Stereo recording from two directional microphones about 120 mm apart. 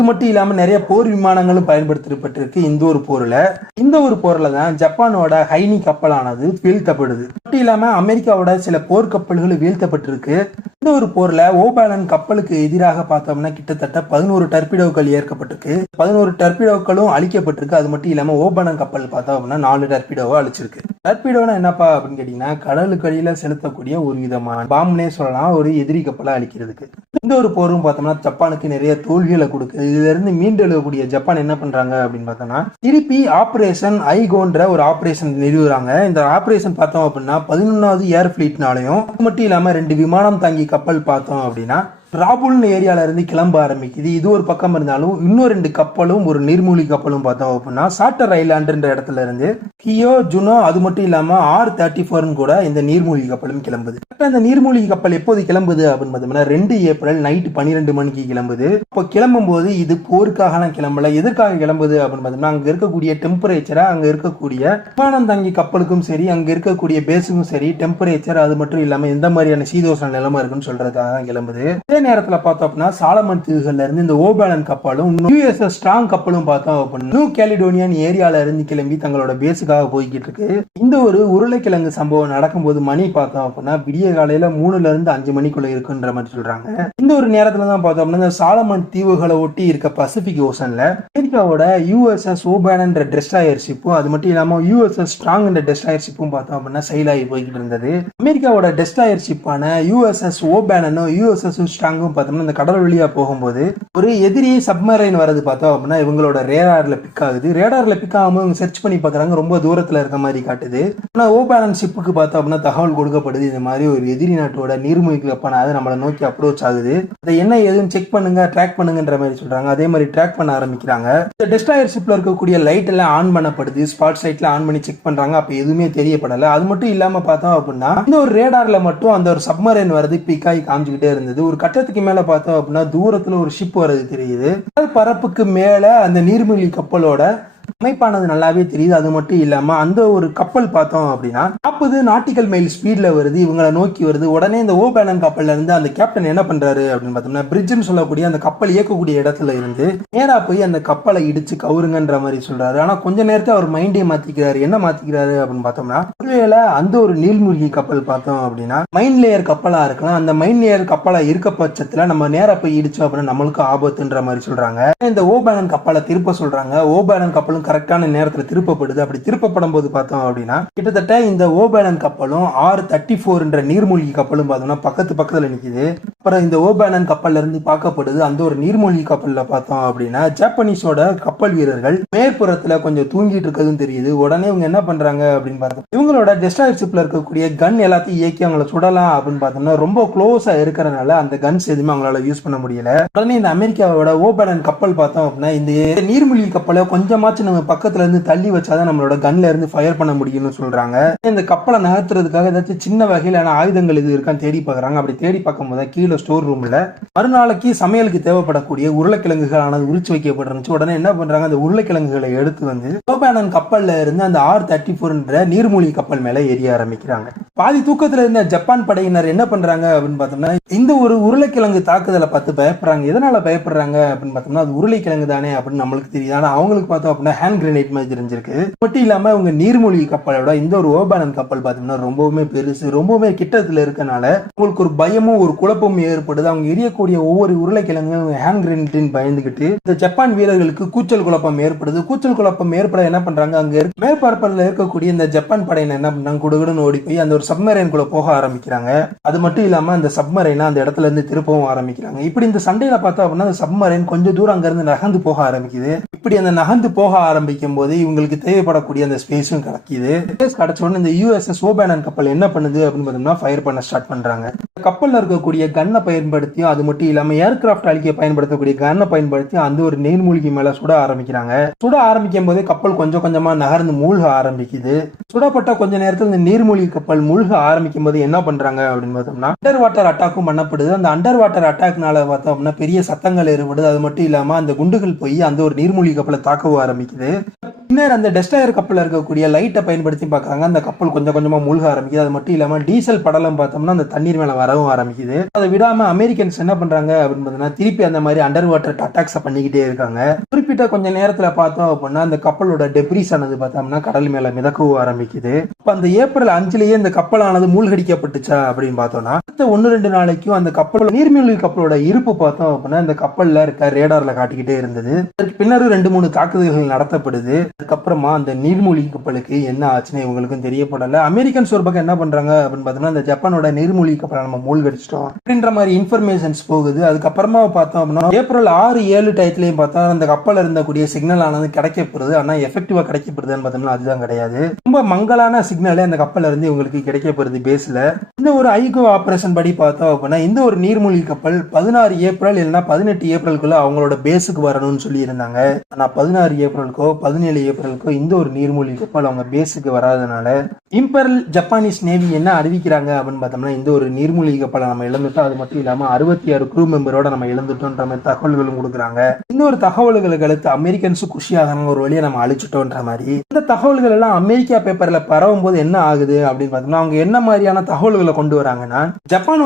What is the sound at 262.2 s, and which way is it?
Speech, 35° left (ahead or behind).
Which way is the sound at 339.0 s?
35° left (ahead or behind).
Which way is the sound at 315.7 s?
15° left (ahead or behind).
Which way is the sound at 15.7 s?
15° left (ahead or behind).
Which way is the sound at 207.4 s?
15° left (ahead or behind).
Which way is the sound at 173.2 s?
20° left (ahead or behind).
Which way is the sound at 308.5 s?
15° left (ahead or behind).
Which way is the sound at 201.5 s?
50° left (ahead or behind).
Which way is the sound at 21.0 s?
20° left (ahead or behind).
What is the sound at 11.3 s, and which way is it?
Speech, 20° left (ahead or behind).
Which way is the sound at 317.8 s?
30° left (ahead or behind).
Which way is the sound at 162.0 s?
45° left (ahead or behind).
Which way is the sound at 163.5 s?
20° left (ahead or behind).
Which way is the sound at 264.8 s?
20° left (ahead or behind).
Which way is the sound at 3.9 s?
20° left (ahead or behind).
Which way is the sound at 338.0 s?
20° left (ahead or behind).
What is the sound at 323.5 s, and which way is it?
Speech, 15° left (ahead or behind).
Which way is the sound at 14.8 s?
45° left (ahead or behind).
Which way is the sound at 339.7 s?
20° left (ahead or behind).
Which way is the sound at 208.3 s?
15° left (ahead or behind).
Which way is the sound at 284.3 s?
5° left (ahead or behind).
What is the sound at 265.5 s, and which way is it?
Speech, 10° left (ahead or behind).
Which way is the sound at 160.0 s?
20° left (ahead or behind).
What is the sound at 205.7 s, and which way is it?
Speech, 20° left (ahead or behind).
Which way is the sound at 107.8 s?
30° left (ahead or behind).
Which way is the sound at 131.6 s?
20° left (ahead or behind).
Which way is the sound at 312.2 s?
15° left (ahead or behind).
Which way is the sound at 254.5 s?
10° left (ahead or behind).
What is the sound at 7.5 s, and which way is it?
Speech, 20° left (ahead or behind).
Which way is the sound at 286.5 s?
15° left (ahead or behind).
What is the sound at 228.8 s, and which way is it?
Speech, 20° left (ahead or behind).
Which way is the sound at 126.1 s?
20° left (ahead or behind).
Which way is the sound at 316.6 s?
40° left (ahead or behind).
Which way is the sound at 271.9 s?
25° left (ahead or behind).